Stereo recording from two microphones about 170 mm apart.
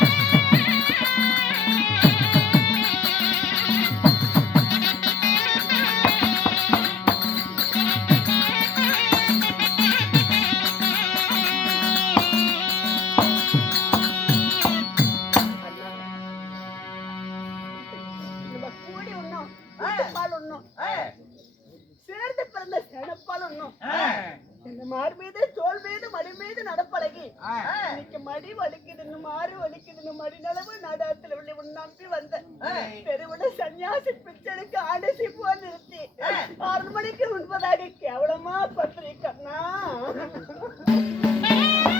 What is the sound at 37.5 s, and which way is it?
Speech, 10° right (ahead or behind).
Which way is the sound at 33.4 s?
5° right (ahead or behind).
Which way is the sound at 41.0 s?
15° left (ahead or behind).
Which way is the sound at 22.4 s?
10° left (ahead or behind).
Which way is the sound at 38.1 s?
10° left (ahead or behind).